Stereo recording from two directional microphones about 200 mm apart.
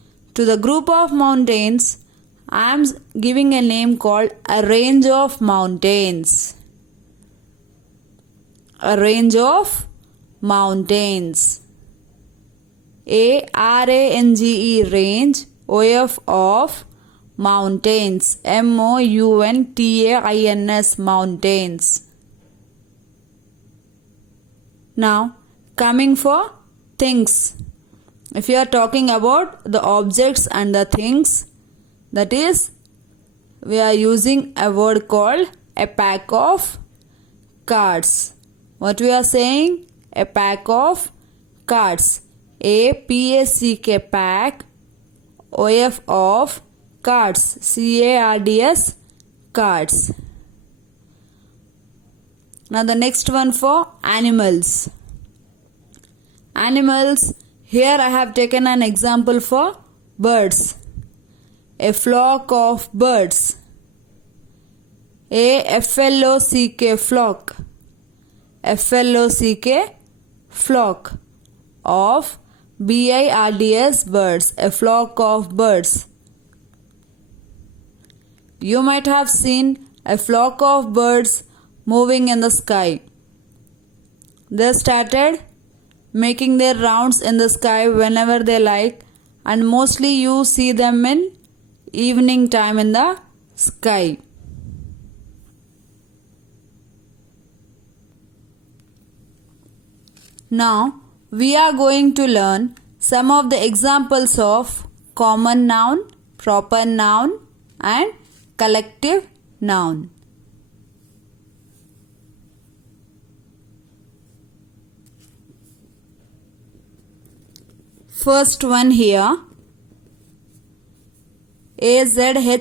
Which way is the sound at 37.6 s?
30° right (ahead or behind).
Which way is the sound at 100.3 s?
30° right (ahead or behind).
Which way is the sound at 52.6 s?
30° right (ahead or behind).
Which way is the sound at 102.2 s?
30° right (ahead or behind).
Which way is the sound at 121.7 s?
25° right (ahead or behind).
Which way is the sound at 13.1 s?
35° right (ahead or behind).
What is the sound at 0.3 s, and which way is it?
Speech, 35° right (ahead or behind).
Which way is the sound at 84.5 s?
35° right (ahead or behind).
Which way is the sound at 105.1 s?
30° right (ahead or behind).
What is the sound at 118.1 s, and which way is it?
A woman's voice, 25° right (ahead or behind).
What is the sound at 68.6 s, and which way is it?
A woman's voice, 35° right (ahead or behind).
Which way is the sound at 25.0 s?
35° right (ahead or behind).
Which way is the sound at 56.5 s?
35° right (ahead or behind).